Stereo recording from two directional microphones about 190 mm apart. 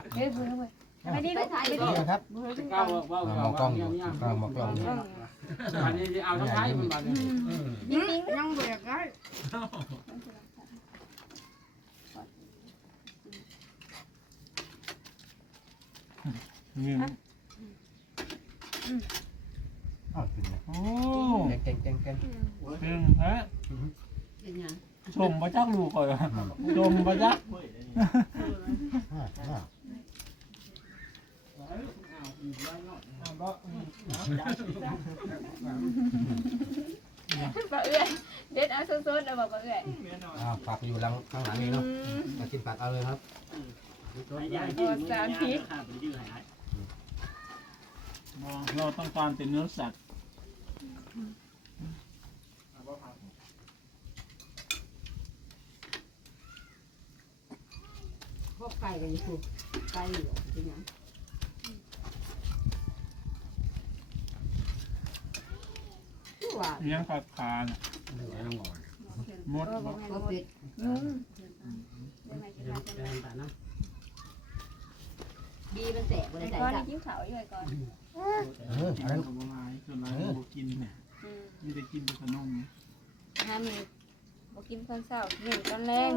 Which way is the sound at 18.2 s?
Centre (ahead or behind).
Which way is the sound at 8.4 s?
10° right (ahead or behind).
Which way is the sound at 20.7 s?
10° right (ahead or behind).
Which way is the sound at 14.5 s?
Centre (ahead or behind).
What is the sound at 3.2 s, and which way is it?
Speech, 20° left (ahead or behind).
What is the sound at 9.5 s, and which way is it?
Speech, 5° left (ahead or behind).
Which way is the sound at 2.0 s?
20° left (ahead or behind).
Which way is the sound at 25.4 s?
10° right (ahead or behind).